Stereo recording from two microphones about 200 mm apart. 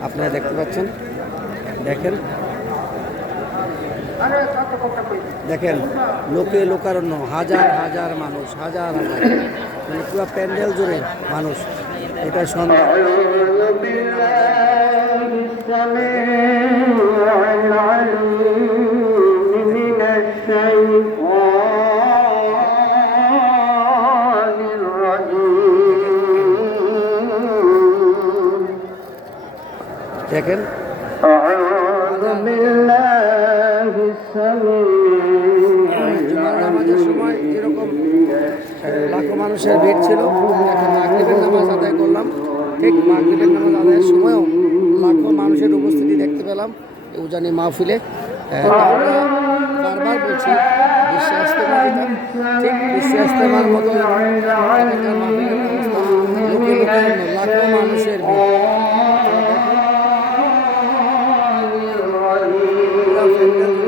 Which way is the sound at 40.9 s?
20° right (ahead or behind).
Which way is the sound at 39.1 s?
15° right (ahead or behind).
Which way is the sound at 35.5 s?
55° right (ahead or behind).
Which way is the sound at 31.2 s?
10° right (ahead or behind).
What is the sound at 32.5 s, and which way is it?
Music, 20° right (ahead or behind).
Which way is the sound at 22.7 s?
55° left (ahead or behind).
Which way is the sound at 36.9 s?
Centre (ahead or behind).